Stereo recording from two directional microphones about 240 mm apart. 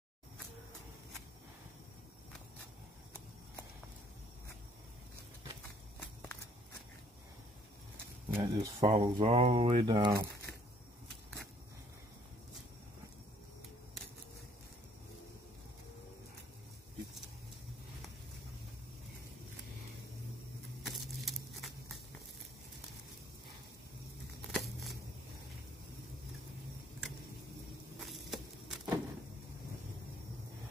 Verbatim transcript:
That just follows all the way down.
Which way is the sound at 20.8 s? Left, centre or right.
Centre.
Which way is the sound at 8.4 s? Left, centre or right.
Centre.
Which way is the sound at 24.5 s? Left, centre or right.
Centre.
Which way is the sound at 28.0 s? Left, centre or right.
Centre.